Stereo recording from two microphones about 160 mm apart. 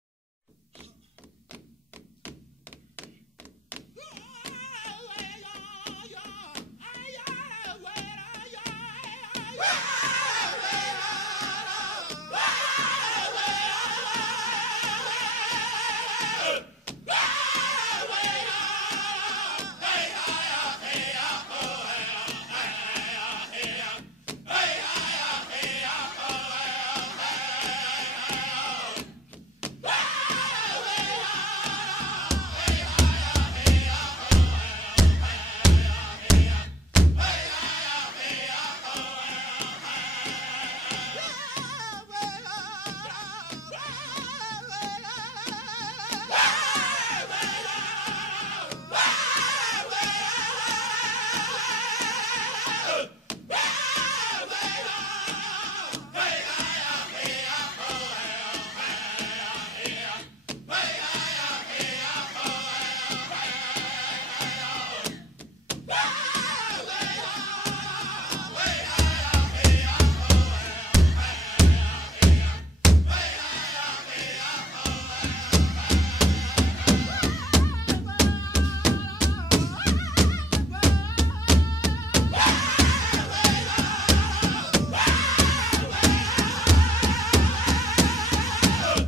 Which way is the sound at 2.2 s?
10° left (ahead or behind).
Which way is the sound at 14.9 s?
Centre (ahead or behind).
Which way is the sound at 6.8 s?
45° left (ahead or behind).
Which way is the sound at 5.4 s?
45° left (ahead or behind).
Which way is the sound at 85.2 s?
Centre (ahead or behind).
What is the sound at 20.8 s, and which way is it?
Music, centre (ahead or behind).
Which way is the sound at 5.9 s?
45° left (ahead or behind).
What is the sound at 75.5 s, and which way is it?
Music, centre (ahead or behind).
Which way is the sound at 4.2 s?
45° left (ahead or behind).